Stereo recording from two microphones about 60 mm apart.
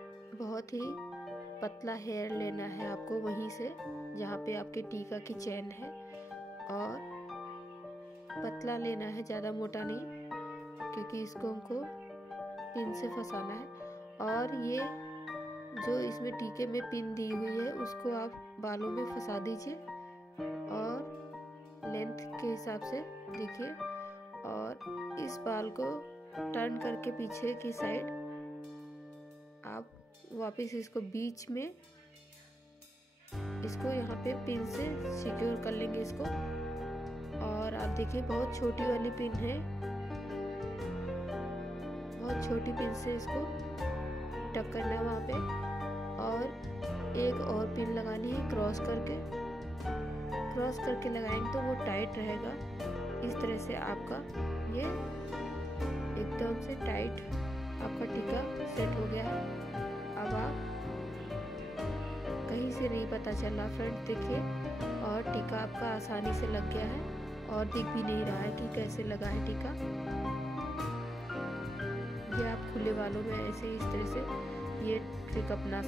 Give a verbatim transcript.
बहुत ही पतला हेयर लेना है आपको वहीं से जहाँ पे आपके टीका की चेन है, और पतला लेना है, ज़्यादा मोटा नहीं, क्योंकि इसको हमको पिन से फंसाना है। और ये जो इसमें टीके में पिन दी हुई है उसको आप बालों में फंसा दीजिए और लेंथ के हिसाब से देखिए, और इस बाल को टर्न करके पीछे की साइड आप वापस इसको बीच में इसको यहाँ पे पिन से सिक्योर कर लेंगे इसको। और आप देखिए बहुत छोटी वाली पिन है, बहुत छोटी पिन से इसको टक करना है वहाँ पे, और एक और पिन लगानी है क्रॉस करके, क्रॉस करके लगाएंगे तो वो टाइट रहेगा। इस तरह से आपका ये एकदम से टाइट आपका टीका सेट हो गया है। अब आप कहीं से नहीं पता चला फ्रेंड्स, देखिए, और टीका आपका आसानी से लग गया है और दिख भी नहीं रहा है कि कैसे लगा है टीका। ये आप खुले बालों में ऐसे इस तरह से ये ट्रिक अपना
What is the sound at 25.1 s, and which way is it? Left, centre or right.
Speech, left.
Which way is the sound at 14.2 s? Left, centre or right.
Left.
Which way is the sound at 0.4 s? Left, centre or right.
Left.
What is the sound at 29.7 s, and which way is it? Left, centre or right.
Speech, left.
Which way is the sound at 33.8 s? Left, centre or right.
Left.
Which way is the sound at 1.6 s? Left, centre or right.
Left.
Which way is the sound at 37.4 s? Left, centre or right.
Left.